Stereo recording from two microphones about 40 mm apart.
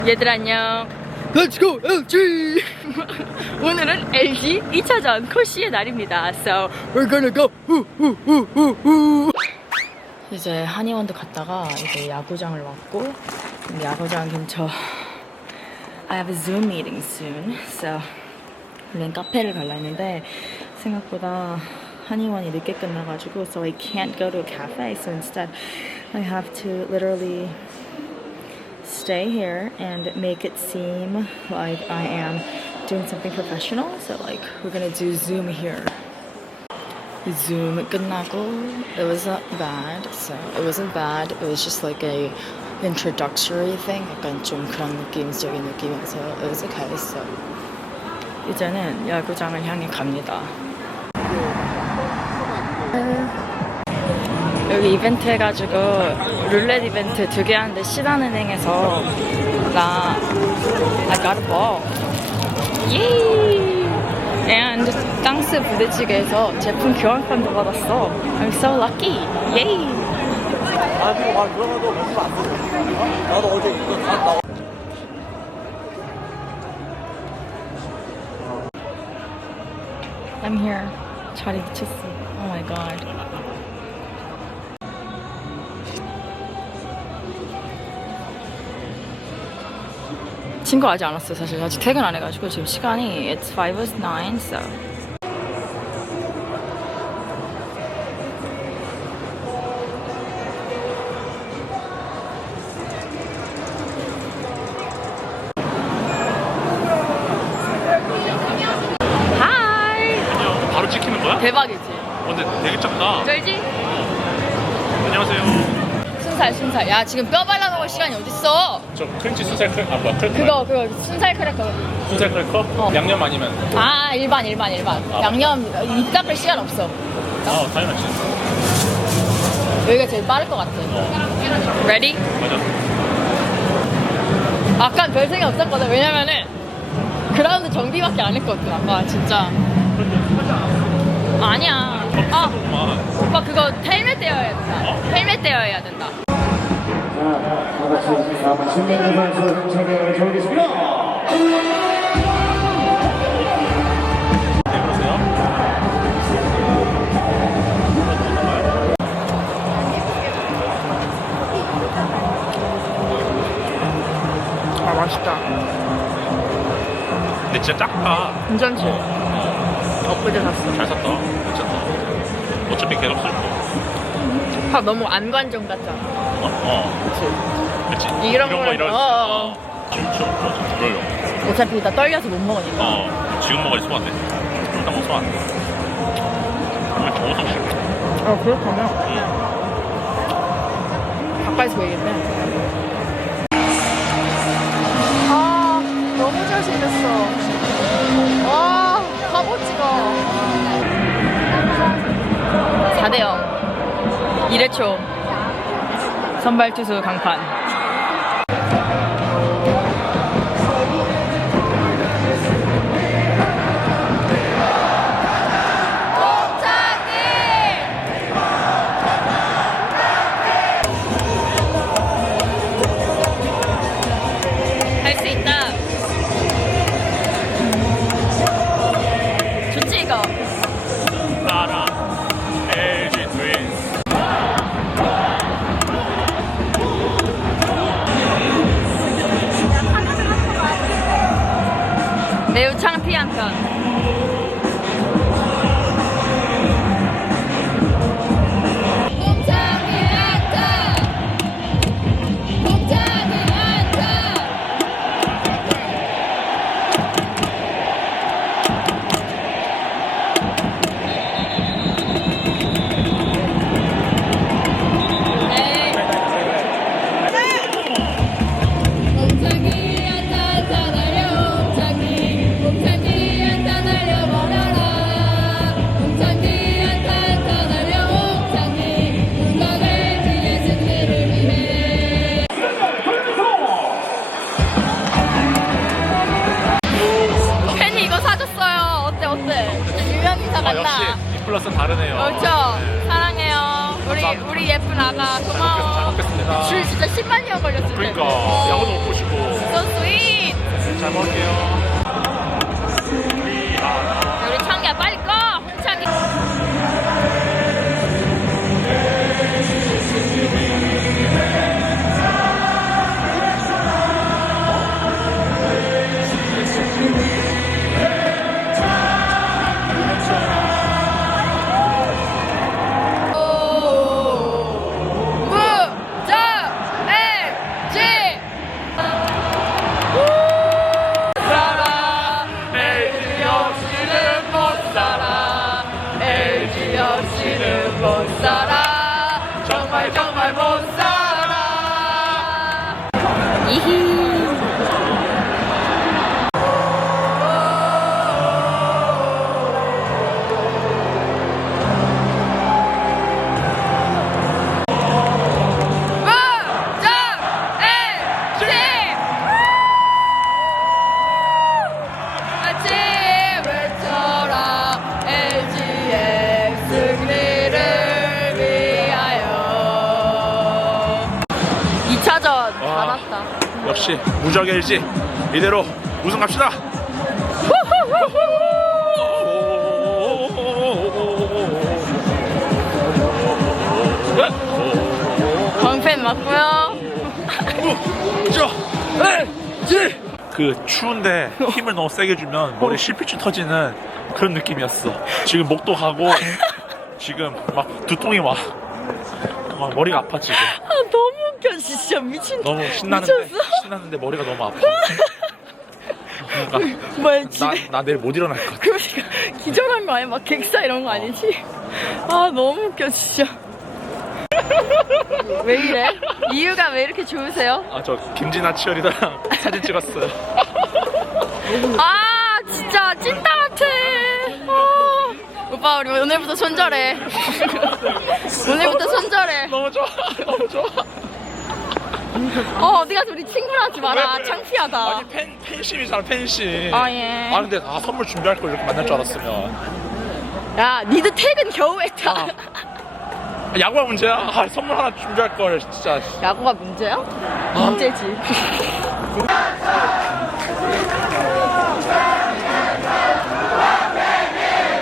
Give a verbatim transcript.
얘들 안녕. Let's go 엘지! 오늘은 엘지 이 차전 컷시의 날입니다. So we're gonna go. 우, 우, 우, 우, 우. 이제 한의원도 갔다가 이제 야구장을 왔고, 야구장 근처 I have a Zoom meeting soon. So 원래는 카페를 갈라 했는데 생각보다 한의원이 늦게 끝나가지고 so I can't go to a cafe. So instead I have to literally stay here and make it seem like I am doing something professional. So like we're gonna do Zoom here. Zoom 끝나고 it wasn't bad. So it wasn't bad. It was just like a introductory thing. 약간 좀 그런 느낌적인 느낌이어서 it was okay. So 이제는 야구장을 향해 갑니다. 여기 이벤트 해가지고 룰렛 이벤트 두 개 하는데 신한은행에서 나 I got a ball. Yay! And 땅스 부대찌개에서 제품 교환권도 받았어. I'm so lucky. Yay! 나도 어제 이거 다 I'm here. 자리 미쳤어. Oh my god. 친구 아직 안 왔어요. 사실 아직 퇴근 안 해가지고 지금 시간이 it's five oh nine. So 하이. 바로 찍히는 거야? 대박이지. 어, 근데 되게 작다. 쩔지? 안녕하세요. 순살 순살. 야 지금 뼈 발라먹을 시간이 어딨어? 저 크림치 순살 크래커. 아 뭐야 크래커? 그거 그거 순살 크래커. 순살 크래커? 어. 양념 아니면? 아 일반 일반 일반. 아, 양념 입 닦을 시간 없어. 아 당연하지. 여기가 제일 빠를 것 같아. 어. Ready? 맞아. 아까 별 생각 없었거든. 왜냐면은 그라운드 정비밖에 안 했거든. 아까 진짜. 아니야. 아, 오빠 그거 헬멧 떼어야 된다. 어? 헬멧 떼어야 된다. 자, 반갑습니다. 신민호 선수 참여해 주시겠습니다. 네, 그러세요? 아, 맛있다. 근데 진짜 작다. 괜찮지? 엊그제 샀어. 잘 샀다. 괜찮다. 어차피 걔 없을 거. 아 너무 안관종 같잖아. 어, 어. 그치. 그치. 이런, 이런 거 이런. 어, 어. 그렇죠. 맞아. 그러려고. 어차피 다 떨려서 못 먹으니까. 어. 지금 먹어야 소화돼. 좀 이따 먹어 소화돼. 그러면 저어서 싫어. 어 그렇다면. 응. 가까이서 보이겠네. 아 너무 잘생겼어. 와 값어치가. 사 대 영. 일 회 초 선발 투수 강판. 할 수 있다. 좋지 이거. L G Twins. 매우 창피한 편. 플러스 다르네요. 그렇죠. 네. 사랑해요. 우리 감사합니다. 우리 예쁜 아가 고마워. 잘 먹겠습니다. 줄 진짜 십만 년 걸렸을 텐데. 그러니까 야구도 못 보시고. So sweet. 네, 잘 먹을게요. 우리 아. 우리 창기야 빨리 꺼. 창기. 못 살아 정말 정말 못 살아 이히 다 났다. 역시 무적 엘지 이대로 우승 갑시다. 광팬 맞고요. 무적 엘지 그 추운데 힘을 너무 세게 주면 머리 실핏줄 터지는 그런 느낌이었어. 지금 목도 가고 지금 막 두통이 와. 막 머리가 아파 지금. 아 너무 웃겨 진짜 미친. 너무 신나는데 미쳤어? 신나는데 머리가 너무 아파. 그러니까 뭐야, 나, 나 내일 못 일어날 것 같아. 그러니까 기절한 거 아니야? 막 객사 이런 거 아니지? 아 너무 웃겨 진짜. 왜 이래? 이유가 왜 이렇게 좋으세요? 아 저 김진아 치어리더랑 사진 찍었어요. 아 진짜 찐따 같아. 아. 오빠 우리 오늘부터 손절해. 오늘부터 손절해. 너무 좋아 너무 좋아. 어 어디 가서 우리 친구라 하지 마라. 창피하다. 아니 팬, 팬심이잖아 팬심. 아 예. 아 근데 아 선물 준비할 걸 이렇게 만날 줄 알았으면. 야 니도 퇴근 겨우 했다. 아. 야구가 문제야? 아, 선물 하나 준비할 걸 진짜. 야구가 문제야? 아. 문제지.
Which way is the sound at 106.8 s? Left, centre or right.
Right.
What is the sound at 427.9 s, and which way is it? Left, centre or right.
Speech, left.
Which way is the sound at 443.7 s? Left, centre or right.
Left.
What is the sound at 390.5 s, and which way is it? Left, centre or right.
Speech, centre.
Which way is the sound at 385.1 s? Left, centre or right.
Right.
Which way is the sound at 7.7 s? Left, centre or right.
Left.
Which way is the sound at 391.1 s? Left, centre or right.
Centre.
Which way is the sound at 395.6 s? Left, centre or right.
Centre.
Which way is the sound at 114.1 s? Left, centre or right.
Centre.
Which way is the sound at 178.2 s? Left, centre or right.
Centre.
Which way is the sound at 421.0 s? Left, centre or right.
Left.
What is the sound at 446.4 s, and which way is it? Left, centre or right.
A woman's voice, right.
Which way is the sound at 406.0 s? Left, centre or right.
Right.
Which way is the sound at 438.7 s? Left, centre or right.
Left.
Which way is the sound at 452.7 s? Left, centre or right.
Centre.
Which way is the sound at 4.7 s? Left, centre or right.
Centre.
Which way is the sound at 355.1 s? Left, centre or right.
Right.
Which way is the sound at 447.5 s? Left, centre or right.
Left.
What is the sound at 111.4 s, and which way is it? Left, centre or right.
Speech, centre.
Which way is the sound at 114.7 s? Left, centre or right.
Centre.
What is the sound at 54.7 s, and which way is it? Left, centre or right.
Speech, centre.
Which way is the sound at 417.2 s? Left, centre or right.
Right.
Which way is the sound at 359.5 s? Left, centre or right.
Right.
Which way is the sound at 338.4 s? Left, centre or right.
Right.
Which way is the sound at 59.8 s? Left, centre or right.
Centre.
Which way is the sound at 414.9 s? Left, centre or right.
Centre.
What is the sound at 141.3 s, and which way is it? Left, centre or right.
Speech, centre.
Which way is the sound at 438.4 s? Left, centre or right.
Centre.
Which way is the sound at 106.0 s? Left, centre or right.
Right.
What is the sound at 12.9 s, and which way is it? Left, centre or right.
Speech, left.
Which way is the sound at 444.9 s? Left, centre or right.
Left.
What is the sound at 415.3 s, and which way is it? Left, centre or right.
Speech, centre.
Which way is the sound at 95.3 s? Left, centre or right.
Left.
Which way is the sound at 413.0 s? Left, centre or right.
Right.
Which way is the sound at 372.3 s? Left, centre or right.
Centre.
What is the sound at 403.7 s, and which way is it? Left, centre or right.
Speech, centre.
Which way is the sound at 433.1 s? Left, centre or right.
Right.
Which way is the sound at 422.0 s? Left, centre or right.
Right.